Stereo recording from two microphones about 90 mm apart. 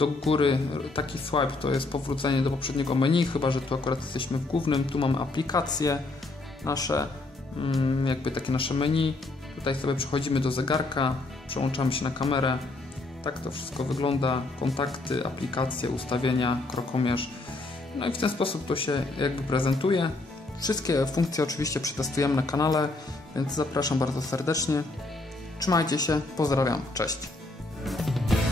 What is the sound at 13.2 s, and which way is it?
Speech, 80° left.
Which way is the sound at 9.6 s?
70° left (ahead or behind).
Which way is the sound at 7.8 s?
75° left (ahead or behind).